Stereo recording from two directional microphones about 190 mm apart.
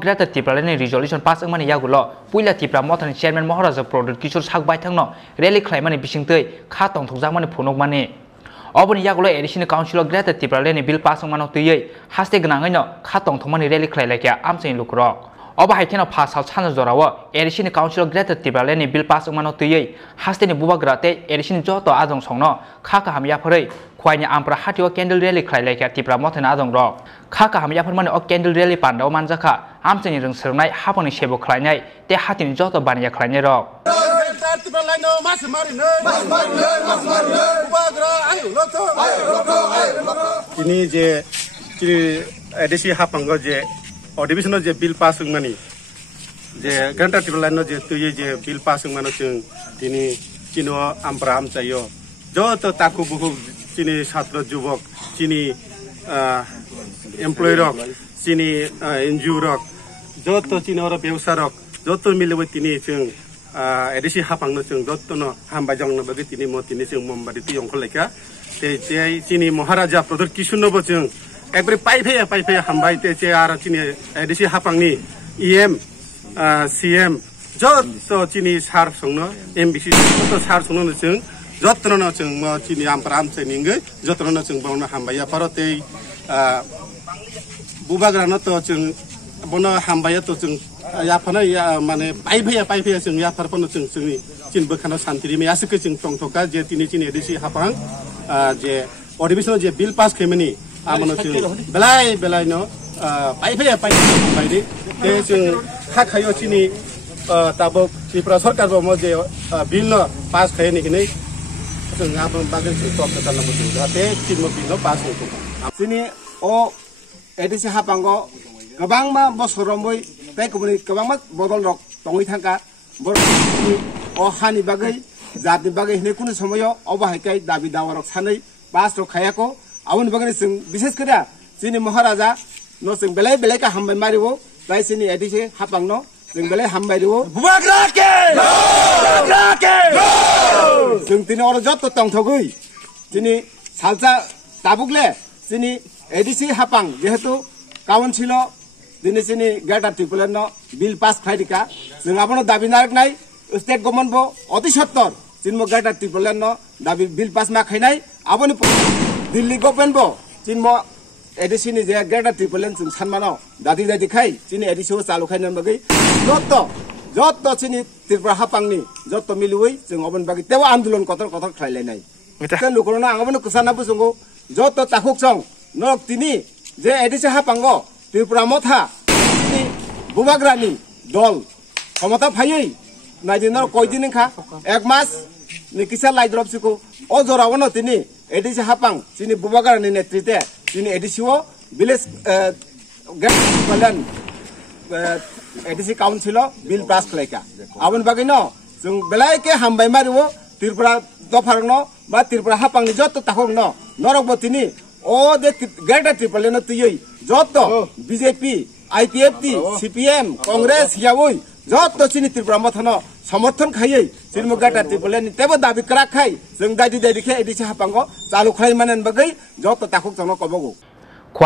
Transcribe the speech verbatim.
Kira tertib lainnya resolution pas engman ya gulo. Puila tipra motan chairman Maharaja product kisur sak bai thangno rally khlai mani bising tei kha tong thokjak mani phunok mani. Oboni ya gulo additional council of greater tipra lainnya bill pas engman tei haste gnangai no kha tong thomani rally khlai laikya amchain lukrok. Oba haithena pas hal chana jorawo additional council of greater tipra lainnya bill pas engman tei haste ni bubagra te additional joto ajong songno kha ka hamya phorei khwaini ampra hatio candle rally khlai laikya tipra motan ajong rok. Kha ka hamya phormani ok candle rally pandao manjaka amchain rung serunai haponi sebo khlainai te hatini joto baniya khlainai rok. Ini je kini edisi hapanggo je audition je bill pass ngani je ganta tibalano je tuye je bill pass ngano chung ini kino ampram chayo joto taku buku kini chhatro jubok kini employee rok kini N G O rok joto kini ora byawsa rok joto milebo tini chung edisi hapangno chung joto no hambajang no bagi tini mo tini chung mombadi ti ongkholeka te je kini Maharaja product kisuno bo chung ekbari paiphe paiphe hambai te che ara kini edisi hapangni E M C M joto kini sar songno M B C joto sar songno chung joto no chung mo kini ampram cheninge joto no chung bawna hambaya parote bubagrano to chung bono hambaya to chung ya phana ya mane paiphe paiphe chung ya pharpano chung chung chin bokhano santiri me asike chung tongthoka je tini chin edisi hapang je audition je bill pass khemani amano chung belai belai no paiphe paiphe baide te chung kha khayo chini tabok tripura sarkar bo mo je bill no pass khayni kini chung apon bagen chung top ka na mo chung te chin mo bill no pass ko chini o edisi hapango gabang ma bosoromoi tai kumuni gabang ma bodol rok tongui thangka bor o hani bagai jati bagai hne kunu samoyo obahakai dabi dawarok sanai pass ro khayako awun bagani sing বিশেষ করে chini Maharaja no sing belai belai ka hambai maribo tai chini edisi hapangno sing belai hambai ribo bubagra ke bubagra ke sing tini oro jotto tongthogui chini salsa tabukle chini edisi hapang jehetu kawan chilo dini chini gata tripulano bill pass khaidika sing abono dabi narak nai state government bo oti sottor chinmo gata tripulano dabi bill pass ma khainai aboni Delhi government bo chinmo edisi ni je gata tripulan chung sanmano dadi dadi khai chini edisi o chalu khaina bagai jotto jotto chini tripura hapangni jotto milui chung obon bagi tewa andolon kotor kotor khlailai ten lukorona angabon kusana busungo jotto takhuk chong nok tini je edisi hapango tripura motha ni bubagrani dol ক্ষমতা ফাইই নাইদিনৰ কয়দিন খা এক মাস ni kisah lai drop siku o jorawono tini edisi hapang sini bubagrani netrite sini edisiwo village galan edisi council bill pass khlaika abon bagino jung belai ke hambai mariwo tripura dofarno ba tripura hapang ni jotto takhongno norokbo tini o de gata tripulano tiyoi jotto B J P I P F T C P M Congress yawoi jotto chini tripura mothano समर्थन खायै चिरमो गाटा ट्रिपुलन तेबो दाबि करा खाय जों दादि दादि खे एदिसे हापांगो चालु खाय मानन बगै जत ताखुक जनो कबगो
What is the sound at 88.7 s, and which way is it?
A man's voice, 10° right (ahead or behind).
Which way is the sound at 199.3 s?
5° right (ahead or behind).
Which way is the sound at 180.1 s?
5° right (ahead or behind).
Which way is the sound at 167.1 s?
20° right (ahead or behind).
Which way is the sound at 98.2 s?
10° right (ahead or behind).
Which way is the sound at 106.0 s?
5° right (ahead or behind).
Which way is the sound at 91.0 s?
5° right (ahead or behind).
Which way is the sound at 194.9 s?
5° right (ahead or behind).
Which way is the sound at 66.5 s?
10° right (ahead or behind).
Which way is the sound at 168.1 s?
5° right (ahead or behind).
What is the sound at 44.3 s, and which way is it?
Speech, 10° right (ahead or behind).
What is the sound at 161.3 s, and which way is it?
A man's voice, 5° right (ahead or behind).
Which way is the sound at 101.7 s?
5° right (ahead or behind).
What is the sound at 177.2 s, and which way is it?
A man's voice, 5° right (ahead or behind).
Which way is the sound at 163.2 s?
5° right (ahead or behind).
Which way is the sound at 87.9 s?
15° right (ahead or behind).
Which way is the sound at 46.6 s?
10° right (ahead or behind).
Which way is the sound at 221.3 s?
Centre (ahead or behind).